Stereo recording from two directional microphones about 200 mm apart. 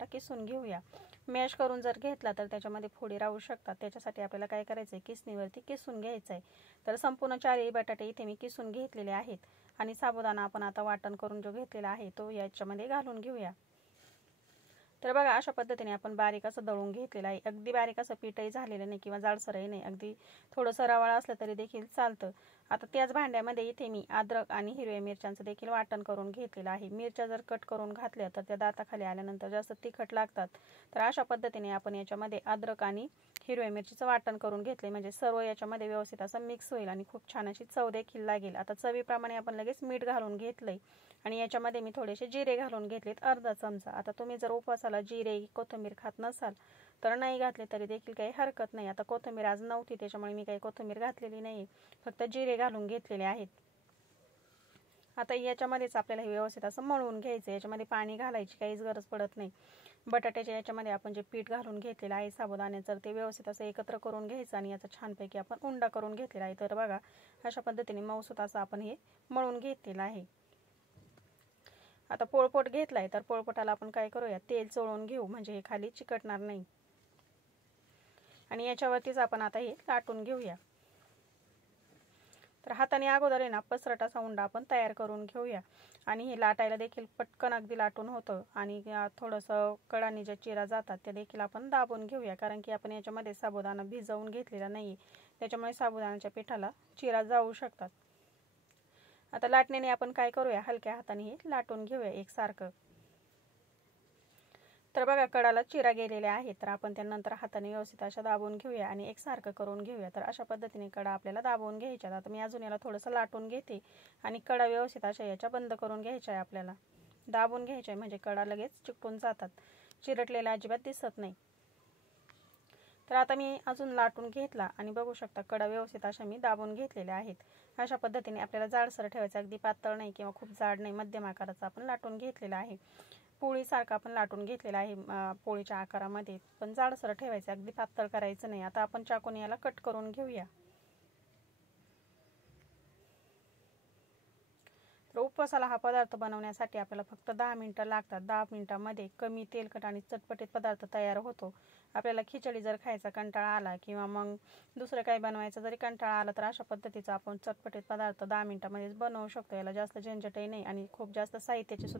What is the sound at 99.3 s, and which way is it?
Speech, 5° right (ahead or behind).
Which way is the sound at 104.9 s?
10° right (ahead or behind).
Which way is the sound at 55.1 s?
5° right (ahead or behind).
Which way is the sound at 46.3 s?
10° right (ahead or behind).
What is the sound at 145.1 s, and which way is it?
Speech, 10° right (ahead or behind).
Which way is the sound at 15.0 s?
5° right (ahead or behind).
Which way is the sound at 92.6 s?
10° right (ahead or behind).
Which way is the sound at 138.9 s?
10° right (ahead or behind).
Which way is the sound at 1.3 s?
10° right (ahead or behind).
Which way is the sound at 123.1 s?
10° right (ahead or behind).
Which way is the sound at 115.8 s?
10° right (ahead or behind).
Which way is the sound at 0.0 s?
15° right (ahead or behind).